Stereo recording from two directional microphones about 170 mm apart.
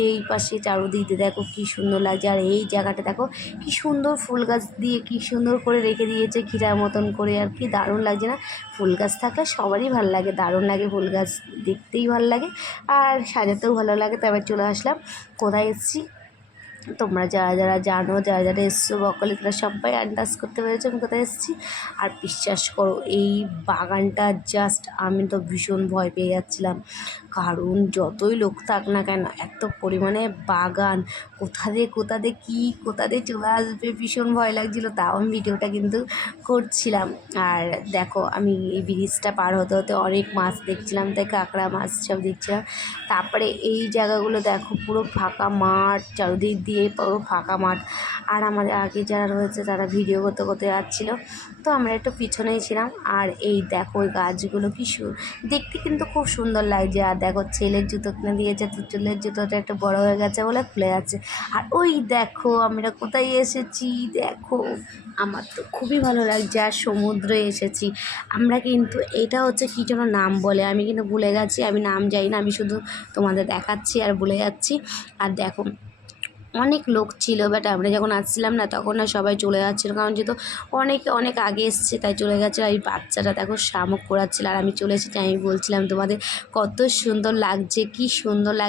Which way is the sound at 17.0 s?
25° left (ahead or behind).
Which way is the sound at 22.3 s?
25° left (ahead or behind).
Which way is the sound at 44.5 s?
25° left (ahead or behind).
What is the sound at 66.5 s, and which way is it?
A woman's voice, 15° left (ahead or behind).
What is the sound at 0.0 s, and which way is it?
A woman's voice, 30° left (ahead or behind).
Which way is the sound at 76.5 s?
15° left (ahead or behind).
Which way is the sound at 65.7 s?
20° left (ahead or behind).